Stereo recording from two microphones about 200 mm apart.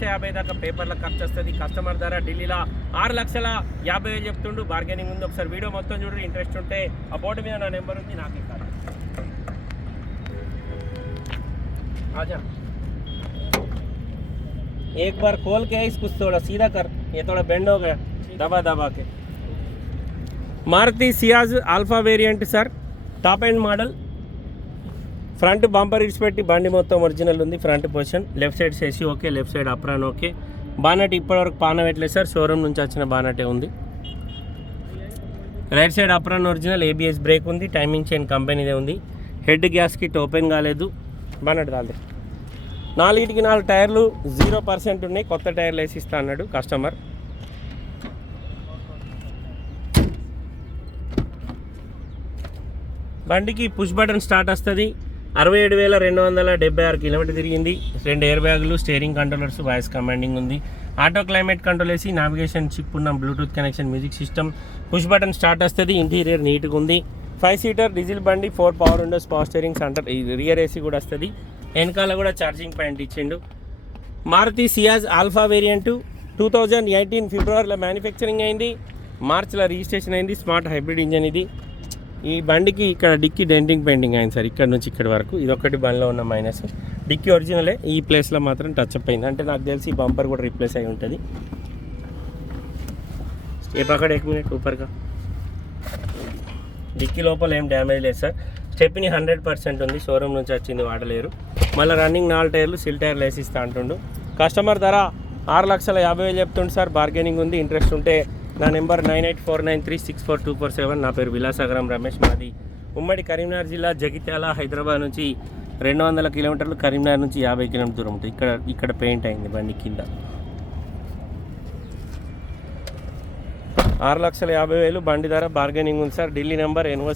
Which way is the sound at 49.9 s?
45° right (ahead or behind).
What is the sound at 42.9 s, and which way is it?
Speech, 20° left (ahead or behind).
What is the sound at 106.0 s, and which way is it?
Speech, 5° left (ahead or behind).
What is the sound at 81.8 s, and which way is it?
Speech, 15° left (ahead or behind).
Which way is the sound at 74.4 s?
20° left (ahead or behind).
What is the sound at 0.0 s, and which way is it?
Speech, 10° left (ahead or behind).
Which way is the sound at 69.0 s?
20° left (ahead or behind).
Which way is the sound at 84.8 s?
25° left (ahead or behind).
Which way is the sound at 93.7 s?
15° left (ahead or behind).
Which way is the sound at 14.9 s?
35° left (ahead or behind).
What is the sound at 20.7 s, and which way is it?
Speech, 25° left (ahead or behind).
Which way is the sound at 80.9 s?
25° left (ahead or behind).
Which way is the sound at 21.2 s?
10° left (ahead or behind).